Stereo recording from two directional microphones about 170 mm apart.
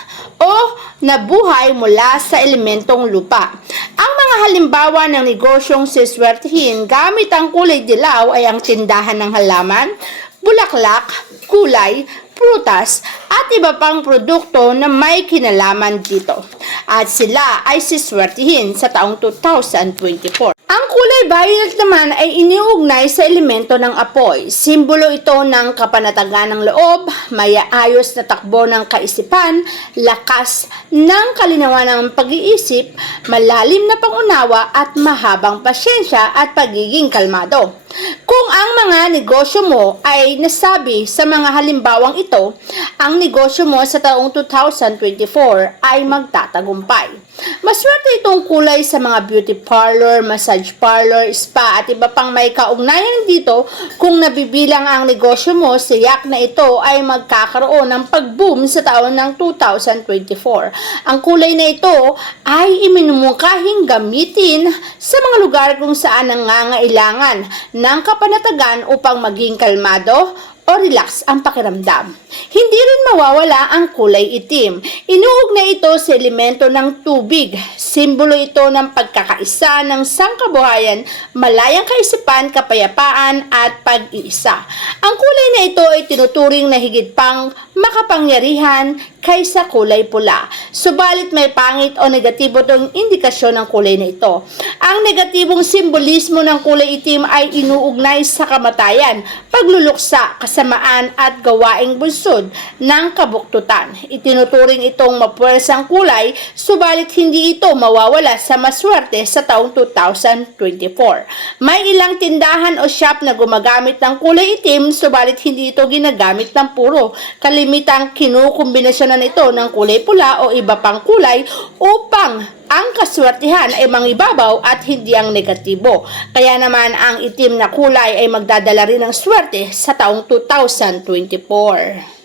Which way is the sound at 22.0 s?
25° right (ahead or behind).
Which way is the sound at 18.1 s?
20° right (ahead or behind).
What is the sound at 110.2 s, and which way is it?
A woman's voice, 25° right (ahead or behind).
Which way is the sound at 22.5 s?
20° right (ahead or behind).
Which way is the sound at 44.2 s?
20° right (ahead or behind).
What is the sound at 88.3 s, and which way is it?
A woman's voice, 25° right (ahead or behind).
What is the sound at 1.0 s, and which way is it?
A woman's voice, 20° right (ahead or behind).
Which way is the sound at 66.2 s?
15° right (ahead or behind).